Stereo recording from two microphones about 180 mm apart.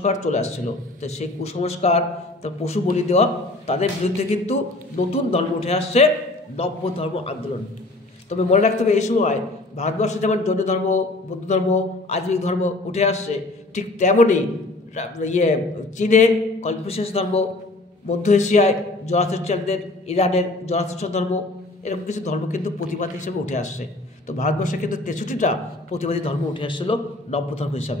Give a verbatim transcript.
চলে আসছিল, তো সেই কুসংস্কার তার পশু বলি দেওয়া তাদের বিরুদ্ধে কিন্তু নতুন ধর্ম উঠে আসছে নব্য ধর্ম আন্দোলন। তবে মনে রাখতে হবে এই সময় ভারতবর্ষে যেমন জৈন ধর্ম, বৌদ্ধ ধর্ম, আজমিক ধর্ম উঠে আসছে, ঠিক তেমনই ইয়ে চীনে কনফুসিয়াস ধর্ম, মধ্য এশিয়ায় জরাথুস্ট্রিয়ানদের, ইরানের জরাথুস্ট্র ধর্ম, এরকম কিছু ধর্ম কিন্তু প্রতিবাদী হিসেবে উঠে আসছে। তো ভারতবর্ষে কিন্তু তেষট্টিটা প্রতিবাদী ধর্ম উঠে আসছিল নব্য ধর্ম হিসাবে।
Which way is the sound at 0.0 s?
40° left (ahead or behind).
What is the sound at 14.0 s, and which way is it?
A man's voice, 45° left (ahead or behind).